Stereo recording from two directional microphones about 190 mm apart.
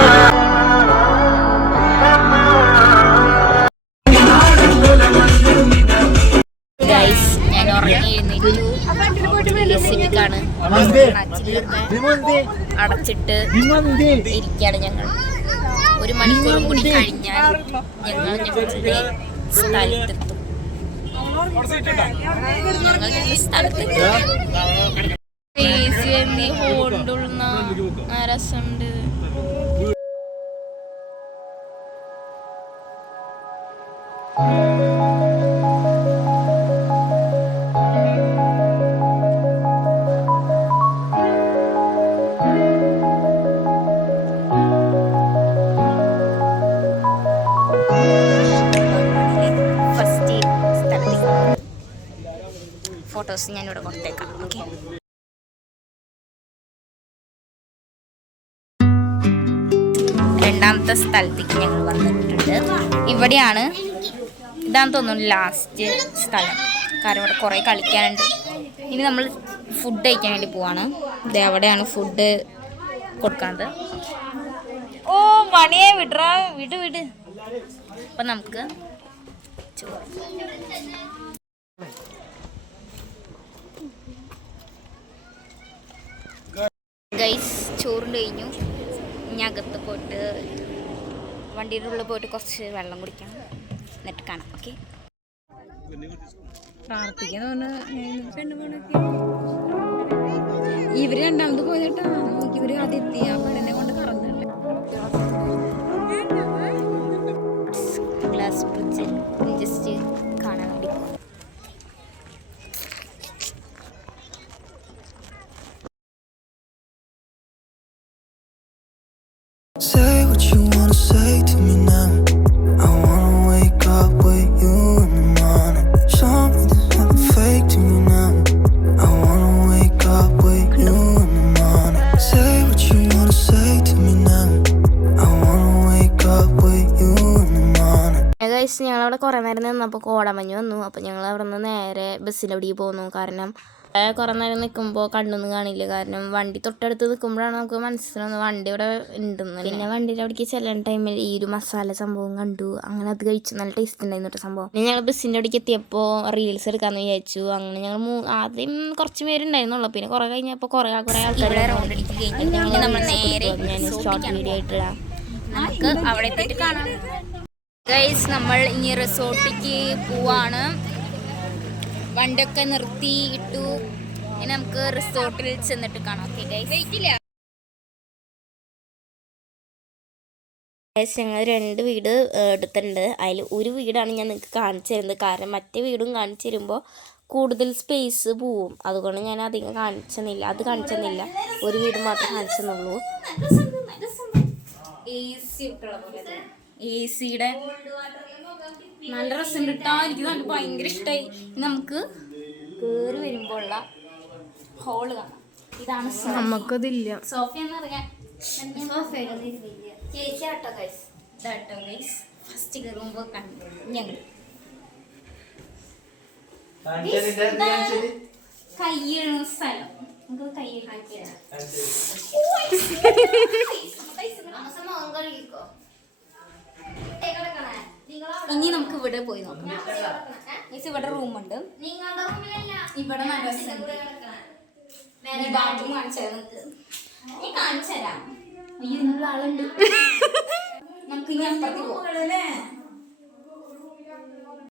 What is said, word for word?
ഞാൻ ഉറങ്ങി എഴുന്നേറ്റാണ് അടച്ചിട്ട് ഇരിക്കുകയാണ് ഞങ്ങൾ. ഒരു മണിക്കൂറും കൂടി കഴിഞ്ഞാൽ ഞങ്ങൾ ഞങ്ങളുടെ സ്ഥലത്തെത്തും. ഞങ്ങൾ സ്ഥലത്തെത്തും. ഹോണ്ടുള്ള രസമുണ്ട്. ഫോട്ടോസ് ഞാനിവിടെ കൊടുത്തേക്കാം. ഓക്കെ, രണ്ടാമത്തെ സ്ഥലത്തേക്ക് ഞങ്ങൾ വന്നിട്ടുണ്ട്. ഇവിടെയാണ്, ഇതാന്ന് തോന്നുന്നു ലാസ്റ്റ് സ്ഥലം. കാരണം ഇവിടെ കുറേ കളിക്കാനുണ്ട്. ഇനി നമ്മൾ ഫുഡ് കഴിക്കാൻ വേണ്ടി പോവാണ്. ഇത് അവിടെയാണ് ഫുഡ് കൊടുക്കുന്നത്. ഓ മണിയെ വിടറാ, വിട് വിട്. അപ്പം നമുക്ക് ചോറ് ഗൈസ്, ചോറുണ്ട് കഴിഞ്ഞു. ഇനി അകത്ത് പോയിട്ട് വണ്ടിയുടെ ഉള്ളിൽ പോയിട്ട് കുറച്ച് വെള്ളം കുടിക്കണം, എന്നിട്ട് കാണാം. ഓക്കെ, പ്രാർത്ഥിക്കാൻ ഇവര് രണ്ടാമത് പോയതാ. നോക്കി ഇവര് ആദ്യം എത്തി. ആ പെണ്ണിനെ കൊണ്ട് കറന്നിട്ട് ഗ്ലാസ് ബ്രിഡ്ജ് ജസ്റ്റ് കാണാൻ വേണ്ടി പോകും. Say what you wanna say to me now. I wanna wake up with you in the morning. Show me there's nothing fake to me now. I wanna wake up with you in the morning. Say what you wanna say to me now. I wanna wake up with you in the morning. Guys, ഞങ്ങളവിടെ കുറേ നേരം നിന്നപ്പോൾ കോടമഞ്ഞ് വന്നു. അപ്പോൾ ഞങ്ങൾ അവിടെ നിന്ന് നേരെ ബസ്സിലവിടെ പോന്നു. കാരണം കുറേ നേരം നിൽക്കുമ്പോൾ കണ്ണൊന്നും കാണില്ല. കാരണം വണ്ടി തൊട്ടടുത്ത് നിൽക്കുമ്പോഴാണ് നമുക്ക് മനസ്സിലാവുന്നത് വണ്ടി ഇവിടെ ഉണ്ടെന്ന്. പിന്നെ വണ്ടിയുടെ അവിടേക്ക് ചെല്ലുന്ന ടൈമിൽ ഈ ഒരു മസാല സംഭവം കണ്ടു. അങ്ങനെ അത് കഴിച്ചു. നല്ല ടേസ്റ്റ് ഉണ്ടായിരുന്നു കേട്ടോ സംഭവം. പിന്നെ ഞങ്ങൾ ബസ്സിൻ്റെ അവിടേക്ക് എത്തിയപ്പോൾ റീൽസ് എടുക്കാമെന്ന് വിചാരിച്ചു. അങ്ങനെ ഞങ്ങൾ ആദ്യം കുറച്ച് പേരുണ്ടായിരുന്നുള്ളൂ. പിന്നെ കുറേ കഴിഞ്ഞപ്പോൾ കുറേ കുറേ ആൾക്കാർ റൗണ്ട് അടിച്ച് കഴിഞ്ഞിട്ട് നമ്മൾ നേരെ ഞാൻ ഷോർട്ട് വീഡിയോ ആയിട്ടിടാം. നമുക്ക് അവിടെ എത്തിയിട്ട് കാണാം. ഗൈസ്, നമ്മൾ ഇനി റിസോർട്ടിലേക്ക് പോവാണ്. വണ്ടിയൊക്കെ നിർത്തി ഇട്ടു. ഇനി നമുക്ക് റിസോർട്ടിൽ ചെന്നിട്ട് കാണാം. ഓക്കെ ഗൈസ്, ഞങ്ങൾ രണ്ട് വീട് എടുത്തിട്ടുണ്ട്. അതിൽ ഒരു വീടാണ് ഞാൻ നിങ്ങൾക്ക് കാണിച്ചു തരുന്നത്. കാരണം മറ്റേ വീടും കാണിച്ചു തരുമ്പോൾ കൂടുതൽ സ്പേസ് പോവും. അതുകൊണ്ട് ഞാൻ അധികം കാണിച്ചെന്നില്ല. അത് കാണിച്ചെന്നില്ല, ഒരു വീട് മാത്രം കാണിച്ചെന്നുള്ളൂ. എ സിയുടെ നല്ല രസം കിട്ടാൻ എനിക്ക് നല്ല ഭയങ്കര ഇഷ്ടമായി. നമുക്ക് കയറി വരുമ്പോഴുള്ള ഹോള് കാണാം. ഇതാണ് നമുക്കതില്ല സോഫ എന്നറിയാം. ചേച്ചി ആട്ടോ ഗൈസ്, ഇതാട്ടോ ഗൈസ്. ഫസ്റ്റ് കയറുമ്പോൾ കണ്ടു ഞങ്ങൾ കയ്യെഴുന്ന സ്ഥലം. നമുക്ക് കൈ ഇനി നമുക്ക് ഇവിടെ പോയി നോക്കാം. ഇവിടെ റൂമുണ്ട്. ഇവിടെ നല്ല രസമുണ്ട്. ബാത്റൂം കാണിച്ചുതരാം. നമുക്ക് ഞാൻ കാണിച്ചു തരാം. അയ്യുള്ള ആളുണ്ട്. നമുക്ക് ഇനി അപ്പുറത്ത് പോകാം.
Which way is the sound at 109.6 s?
Centre (ahead or behind).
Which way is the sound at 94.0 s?
5° left (ahead or behind).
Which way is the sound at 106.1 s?
50° left (ahead or behind).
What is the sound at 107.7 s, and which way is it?
Music, centre (ahead or behind).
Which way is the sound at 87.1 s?
Centre (ahead or behind).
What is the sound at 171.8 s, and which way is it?
Speech, 40° left (ahead or behind).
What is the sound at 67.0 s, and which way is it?
A woman's voice, centre (ahead or behind).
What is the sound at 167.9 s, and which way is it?
Speech, 5° left (ahead or behind).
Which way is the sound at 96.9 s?
65° left (ahead or behind).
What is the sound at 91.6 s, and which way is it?
Speech, 5° right (ahead or behind).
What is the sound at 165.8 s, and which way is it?
Speech, centre (ahead or behind).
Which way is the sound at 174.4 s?
Centre (ahead or behind).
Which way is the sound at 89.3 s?
Centre (ahead or behind).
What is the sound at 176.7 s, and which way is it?
Speech, 45° left (ahead or behind).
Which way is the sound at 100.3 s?
50° left (ahead or behind).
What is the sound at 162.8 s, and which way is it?
Speech, centre (ahead or behind).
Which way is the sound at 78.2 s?
5° left (ahead or behind).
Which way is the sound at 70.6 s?
30° left (ahead or behind).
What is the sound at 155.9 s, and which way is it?
Speech, 30° right (ahead or behind).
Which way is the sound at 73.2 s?
30° left (ahead or behind).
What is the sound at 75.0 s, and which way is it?
A woman's voice, centre (ahead or behind).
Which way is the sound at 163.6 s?
35° right (ahead or behind).